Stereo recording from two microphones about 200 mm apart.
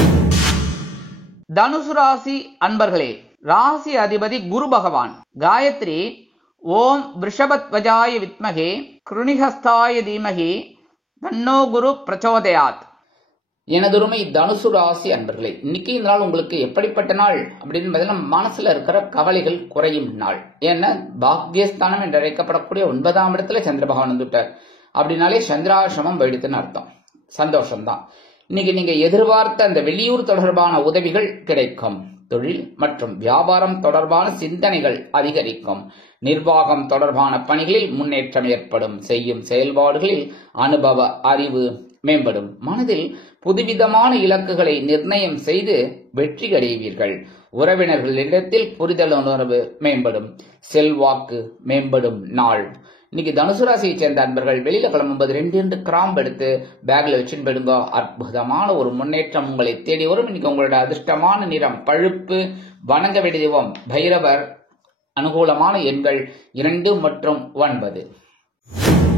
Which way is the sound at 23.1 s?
25° right (ahead or behind).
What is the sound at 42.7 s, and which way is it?
Speech, 25° right (ahead or behind).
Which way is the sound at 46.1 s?
25° right (ahead or behind).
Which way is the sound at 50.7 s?
25° right (ahead or behind).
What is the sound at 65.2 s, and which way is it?
Speech, 25° right (ahead or behind).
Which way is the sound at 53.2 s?
20° right (ahead or behind).